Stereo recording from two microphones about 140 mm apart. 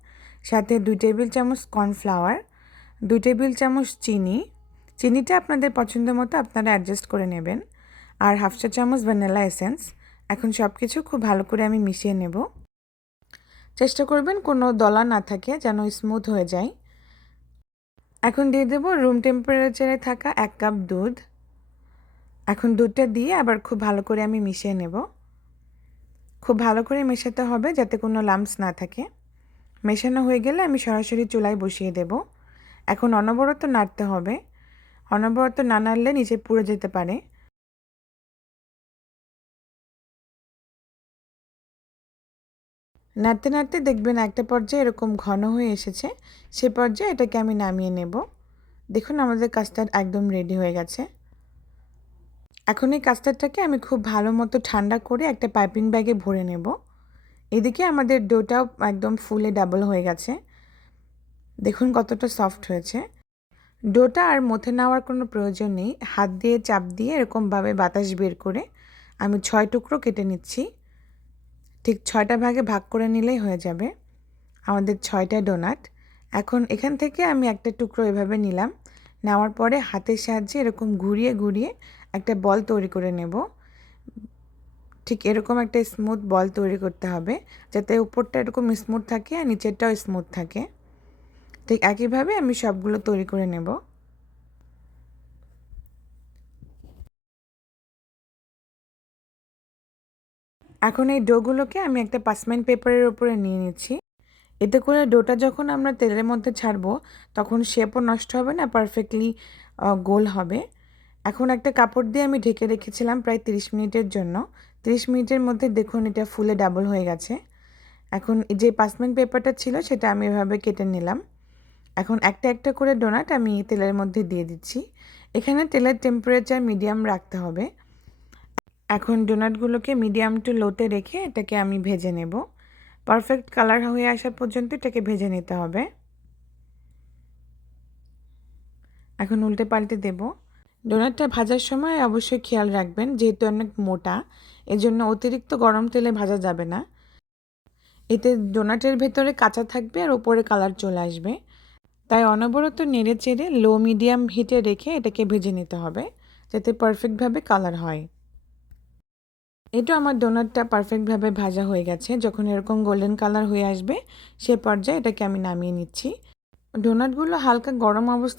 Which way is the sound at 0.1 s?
35° left (ahead or behind).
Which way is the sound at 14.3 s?
20° left (ahead or behind).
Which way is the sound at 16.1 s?
35° left (ahead or behind).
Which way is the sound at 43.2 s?
35° left (ahead or behind).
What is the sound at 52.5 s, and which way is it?
Speech, 40° left (ahead or behind).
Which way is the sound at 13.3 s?
35° left (ahead or behind).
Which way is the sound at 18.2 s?
35° left (ahead or behind).